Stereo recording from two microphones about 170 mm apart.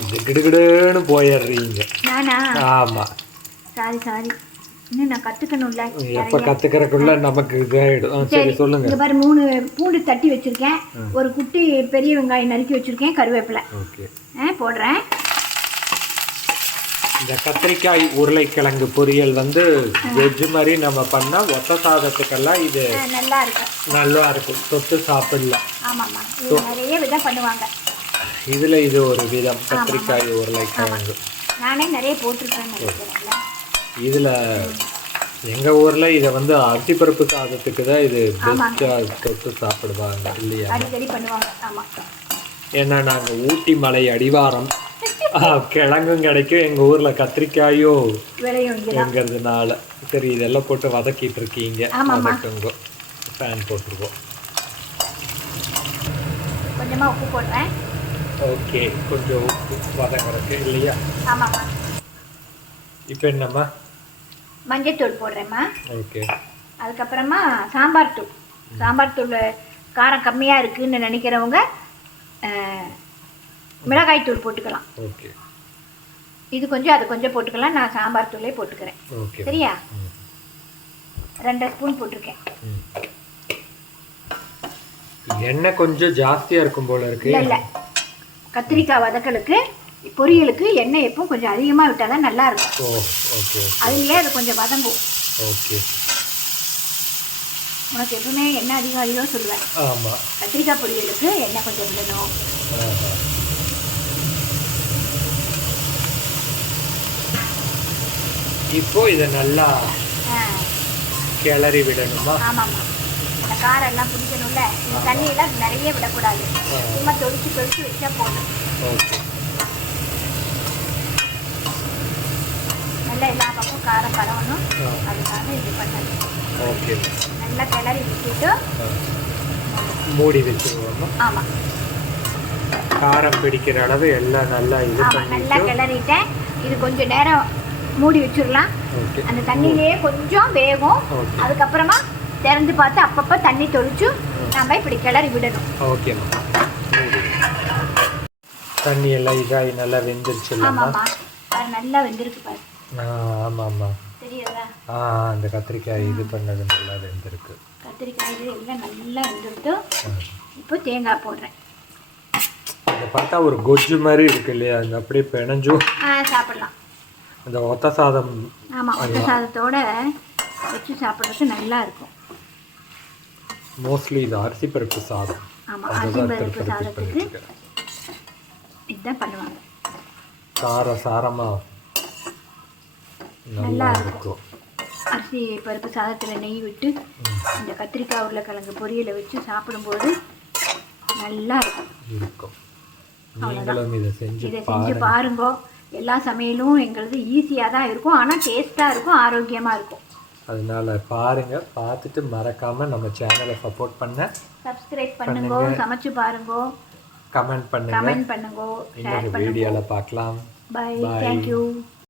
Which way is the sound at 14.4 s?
Centre (ahead or behind).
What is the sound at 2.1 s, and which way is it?
Speech, 5° left (ahead or behind).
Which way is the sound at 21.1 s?
35° left (ahead or behind).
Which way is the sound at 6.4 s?
30° left (ahead or behind).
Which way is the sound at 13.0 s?
20° right (ahead or behind).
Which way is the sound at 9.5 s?
45° right (ahead or behind).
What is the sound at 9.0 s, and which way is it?
Speech, 30° right (ahead or behind).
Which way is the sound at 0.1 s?
25° left (ahead or behind).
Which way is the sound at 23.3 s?
Centre (ahead or behind).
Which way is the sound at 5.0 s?
Centre (ahead or behind).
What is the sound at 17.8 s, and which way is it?
Speech, 30° left (ahead or behind).